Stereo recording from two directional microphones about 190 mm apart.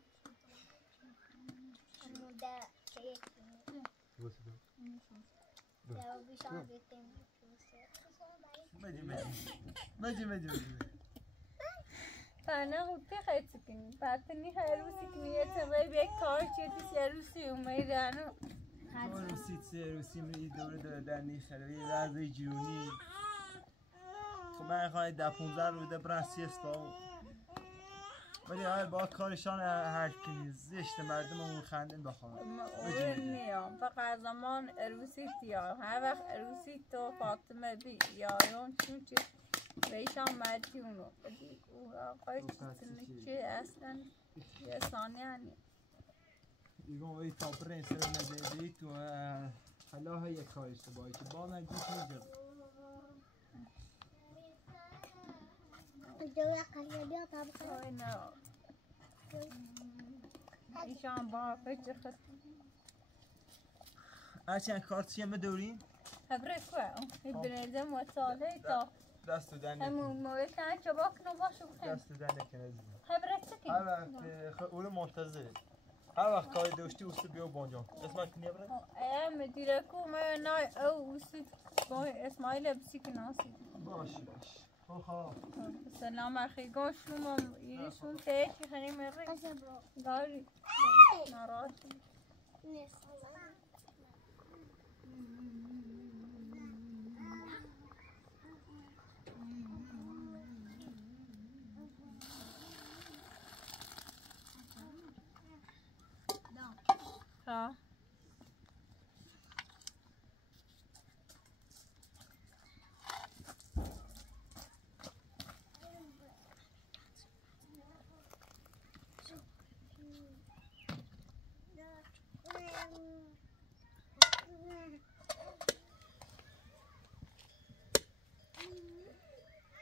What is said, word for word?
ده كيك بص ده ده بيشعر بالتم ماجي ماجي ماجي ماجي فانا قلت خيتكني بعتني هالوسكنية تبغي كارتي تسيروسي وميدانو روسي تسيروسي من الدولة داني خلوي بعض جيوني من خواهی ده پونزده رو ده برن سیستا ولی های با کارشان هر کنی زشت مردم رو خندیم بخواهیم اول میام فقط زمان اروسی تیا هر وقت اروسی تو فاطمه بی یایون چون چی ویشان مردی اونو بدی او آقای چیزی چی اصلا یه ثانیه هنی دیگون وی تابرین سر نزدی تو حالا های یک کارش بایی که با نگیش میجرد الجو قليل طبعا انا ايشان با فجر خس اچن کارتیه مدورین خبرك واو البنادم وصاله تا دست دنی همون موقع که چباک رو باشو بخیر دست دنی کنه خبرك چکی هر وقت اول منتظر هر وقت کاری دوستی اوست بیو بانجان اسمت کنی برای اه مدیرکو ما نای او اوست با اسماعیل بسی کناسی باشی باش سلام اخی گوش شما ایشون تیکی خیلی میری داری ناراحتی نیست ها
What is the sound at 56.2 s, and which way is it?
A child's voice, 30° left (ahead or behind).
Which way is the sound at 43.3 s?
10° left (ahead or behind).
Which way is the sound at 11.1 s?
Centre (ahead or behind).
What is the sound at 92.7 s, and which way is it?
A child's voice, 30° right (ahead or behind).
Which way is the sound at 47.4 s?
20° left (ahead or behind).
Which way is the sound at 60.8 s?
10° left (ahead or behind).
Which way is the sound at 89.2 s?
15° right (ahead or behind).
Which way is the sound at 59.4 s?
10° left (ahead or behind).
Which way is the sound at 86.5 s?
5° left (ahead or behind).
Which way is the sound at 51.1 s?
15° left (ahead or behind).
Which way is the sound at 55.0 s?
10° left (ahead or behind).